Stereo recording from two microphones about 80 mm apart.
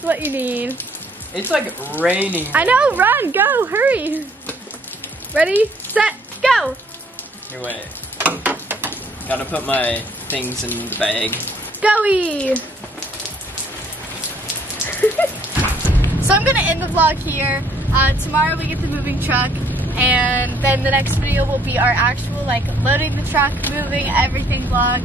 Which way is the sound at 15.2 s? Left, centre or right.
Centre.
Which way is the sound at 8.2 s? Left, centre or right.
Right.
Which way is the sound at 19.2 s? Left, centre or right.
Right.